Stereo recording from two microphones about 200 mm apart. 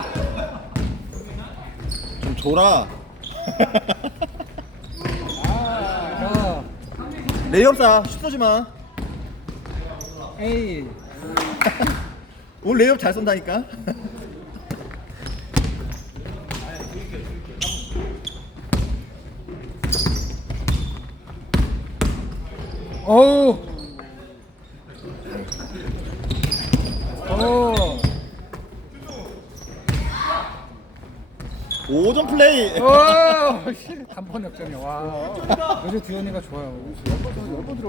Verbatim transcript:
좀 줘라. 레이업사 슛 쏘지 마. 에이. 오늘 레이업 잘 쏜다니까. 어우. 어. 오 점 플레이. 오, 단번 역전이야. 와. 요새 두현이가 좋아요. 열 번 들어.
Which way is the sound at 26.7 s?
30° left (ahead or behind).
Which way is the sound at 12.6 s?
45° left (ahead or behind).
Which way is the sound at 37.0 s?
35° left (ahead or behind).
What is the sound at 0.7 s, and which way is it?
Basketball bounce, 10° right (ahead or behind).